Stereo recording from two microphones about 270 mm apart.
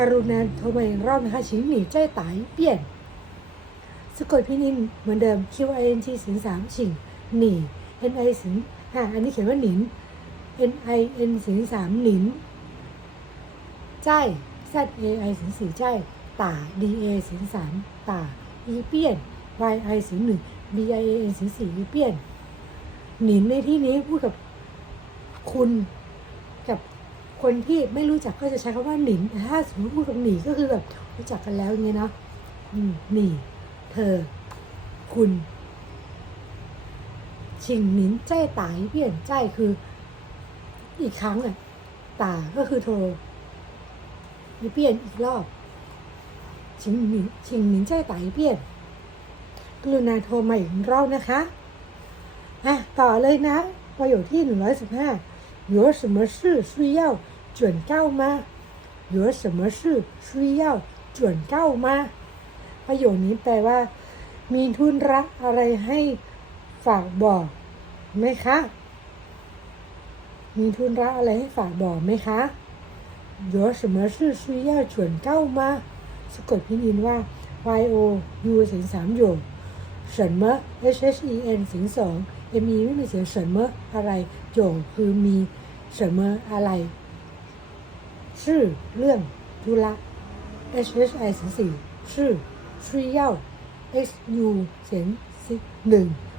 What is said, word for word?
กรุณาโทรมาอีกรอบนะคะ请你再打一遍สะกดพินิจเหมือนเดิม Q I N G เสียงสาม请你 N I เสียงห้าอันนี้เขียนว่าหนิน N I N เสียงสามหนินใจ Z A I เสียงสี่ใจตา D A เสียงสามตาอีเปี้ยน Y I เสียงหนึ่ง B I A N เสียงสี่อีเปี้ยนหนินในที่นี้พูดกับคุณกับคนที่ไม่รู้จักก็จะใช้คำว่าหนินถ้าสมมติพูดกับหนีก็คือแบบรู้จักกันแล้วอย่างเงี้ยเนาะหนีเธอคุณชิงหนินใจตายเปลี่ยนใจคืออีกครั้งอ่ะตาก็คือโทรเปลี่ยนอีกรอบชิงหนินชิงหนินใจตายเปลี่ยนกรุณาโทรมาอีกรอบนะคะอ่ะต่อเลยนะประโยคที่หนึ่งร้อยสิบห้า有什么事需要转告吗有什么事需要转告吗ประโยคนี้แปลว่ามีธุระอะไรให้ฝากบอกไหมคะมีธุระอะไรให้ฝากบอกไหมคะ有什么事需要转告吗สะกดพินิจว่า Y O U เสียงสาม有什么 H H E N เสียงสอง M E ไม่มีเสียง什么อะไรโยคือมี什么อะไรชื่อเรื่องธุระ H H I เสียงสี่ชื่อ需要 X U เสียงหนึ่ง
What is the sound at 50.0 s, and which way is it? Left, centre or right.
A woman's voice, centre.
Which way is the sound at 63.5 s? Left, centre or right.
Centre.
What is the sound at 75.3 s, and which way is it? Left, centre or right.
A woman's voice, centre.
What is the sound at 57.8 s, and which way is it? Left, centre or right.
A woman's voice, centre.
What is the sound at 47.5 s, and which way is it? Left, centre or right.
A woman's voice, centre.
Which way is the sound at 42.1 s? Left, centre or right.
Centre.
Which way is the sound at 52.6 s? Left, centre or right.
Centre.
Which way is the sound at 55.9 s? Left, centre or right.
Right.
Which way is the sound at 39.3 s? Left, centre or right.
Centre.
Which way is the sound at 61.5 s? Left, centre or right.
Centre.